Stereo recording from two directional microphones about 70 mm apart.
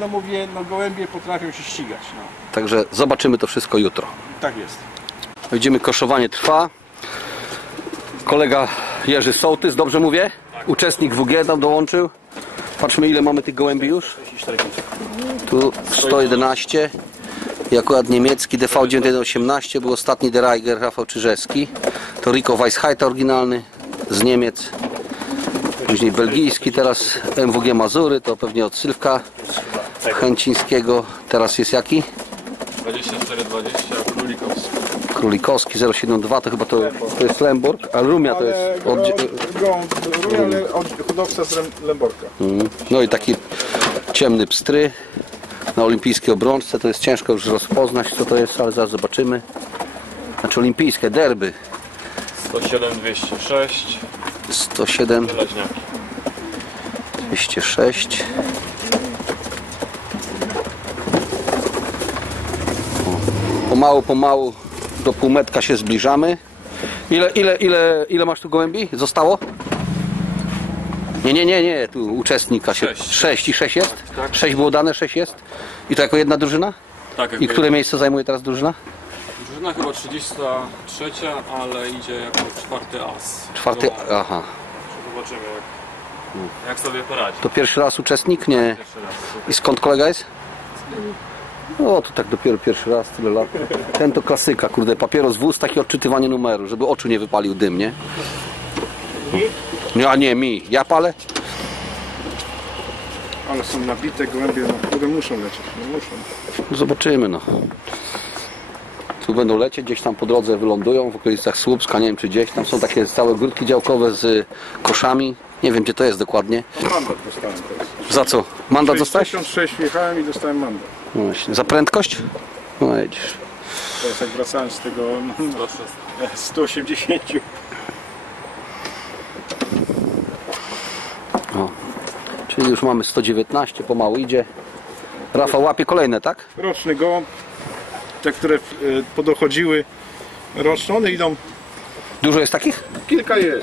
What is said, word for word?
No mówię, no gołębie potrafią się ścigać. No. Także zobaczymy to wszystko jutro. Tak jest. Widzimy, koszowanie trwa. Kolega Jerzy Sołtys, dobrze mówię? Tak. Uczestnik W G tam dołączył. Patrzmy, ile mamy tych gołębi już. Tu sto jedenaście. I akurat niemiecki D V dziewięćset jeden osiemnaście był ostatni De Reiger, Rafał Czyżewski. To Rico Weisheit oryginalny z Niemiec. Później belgijski, teraz M W G Mazury, to pewnie od Sylwka Chęcińskiego. Teraz jest jaki? dwadzieścia cztery dwadzieścia, Królikowski. Królikowski zero siedem dwa, to chyba to, to jest Lemborg, a Rumia to jest od... Rumia od hodowca z Lemborka. Mm. No i taki ciemny pstry na olimpijskiej obrączce, to jest ciężko już rozpoznać, co to jest, ale zaraz zobaczymy. Znaczy olimpijskie, derby. sto siedem dwieście sześć. sto siedem dwieście sześć. Pomału, pomału do półmetka się zbliżamy. Ile, ile, ile, ile masz tu gołębi? Zostało? Nie, nie, nie, nie, tu uczestnika się. Sześć. Sześć i sześć jest? Tak. Sześć było dane, sześć jest? I to jako jedna drużyna? Tak. I które miejsce zajmuje teraz drużyna? Drużyna chyba trzydziesta trzy, ale idzie jako czwarty as. Czwarty, no, aha. Zobaczymy, jak, jak sobie poradzi. To pierwszy raz uczestnik? Nie. Pierwszy raz. I skąd kolega jest? O, to tak dopiero pierwszy raz, tyle lat. Ten to klasyka, kurde, papieros wóz, takie odczytywanie numeru, żeby oczu nie wypalił dym, nie? No, a nie, mi. Ja palę? Ale są nabite gołębie, no, które muszą lecieć, no muszą. Zobaczymy, no. Tu będą lecieć, gdzieś tam po drodze wylądują, w okolicach Słupska, nie wiem czy gdzieś. Tam są takie całe ogródki działkowe z koszami. Nie wiem, gdzie to jest dokładnie. No, mandat dostałem teraz. Za co? Mandat dostałeś? sześćdziesiąt sześć wjechałem i dostałem mandat. No właśnie. Za prędkość? No widzisz. To jest jak wracałem z tego no, sto osiemdziesiąt. O. Czyli już mamy sto dziewiętnaście, pomału idzie. Rafał łapie kolejne, tak? Roczny gołąb. Te, które podochodziły roczne, one idą. Dużo jest takich? Kilka jest.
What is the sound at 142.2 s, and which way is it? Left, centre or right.
Speech, left.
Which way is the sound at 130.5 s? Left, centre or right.
Centre.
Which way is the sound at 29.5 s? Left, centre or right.
Left.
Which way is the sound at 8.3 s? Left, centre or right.
Left.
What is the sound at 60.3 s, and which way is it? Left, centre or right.
Bird, left.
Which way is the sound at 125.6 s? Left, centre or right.
Right.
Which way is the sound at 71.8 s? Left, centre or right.
Centre.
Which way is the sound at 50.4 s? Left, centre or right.
Left.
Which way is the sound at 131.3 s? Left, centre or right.
Left.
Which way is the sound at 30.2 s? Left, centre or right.
Centre.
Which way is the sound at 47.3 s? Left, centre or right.
Centre.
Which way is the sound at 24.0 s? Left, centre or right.
Centre.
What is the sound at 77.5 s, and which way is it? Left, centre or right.
Speech, left.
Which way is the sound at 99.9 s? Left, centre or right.
Centre.